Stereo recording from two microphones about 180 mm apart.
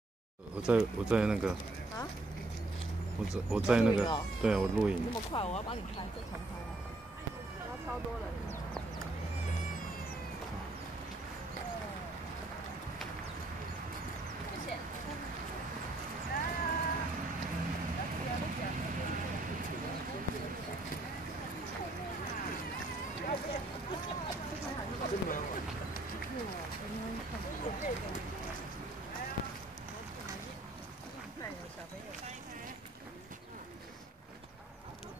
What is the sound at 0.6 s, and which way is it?
Speech, 5° right (ahead or behind).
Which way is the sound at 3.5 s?
5° right (ahead or behind).